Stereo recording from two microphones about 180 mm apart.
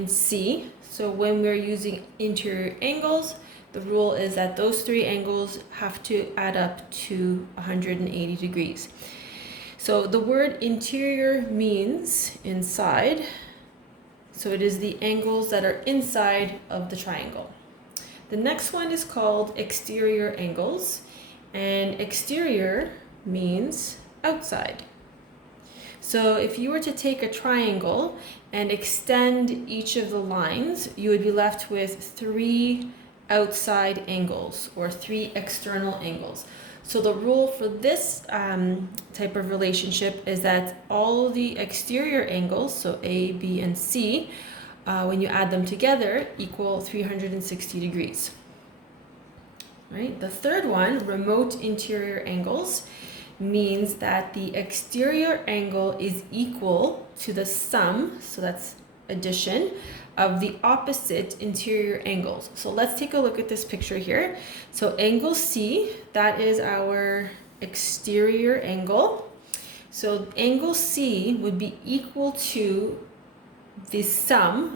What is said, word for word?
C. So when we're using interior angles, the rule is that those three angles have to add up to one hundred eighty degrees. So the word interior means inside. So it is the angles that are inside of the triangle. The next one is called exterior angles, and exterior means outside. So if you were to take a triangle and extend each of the lines, you would be left with three outside angles or three external angles. So the rule for this um, type of relationship is that all the exterior angles, so A, B, and C, uh, when you add them together, equal three hundred sixty degrees. Right? The third one, remote interior angles, means that the exterior angle is equal to the sum, so that's addition, of the opposite interior angles. So let's take a look at this picture here. So angle C, that is our exterior angle. So angle C would be equal to the sum,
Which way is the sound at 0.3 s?
55° right (ahead or behind).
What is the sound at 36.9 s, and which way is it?
Speech, 50° right (ahead or behind).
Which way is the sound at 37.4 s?
55° right (ahead or behind).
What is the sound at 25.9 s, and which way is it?
A woman's voice, 55° right (ahead or behind).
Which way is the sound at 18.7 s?
55° right (ahead or behind).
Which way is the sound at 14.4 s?
55° right (ahead or behind).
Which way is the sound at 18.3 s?
55° right (ahead or behind).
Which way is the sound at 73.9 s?
55° right (ahead or behind).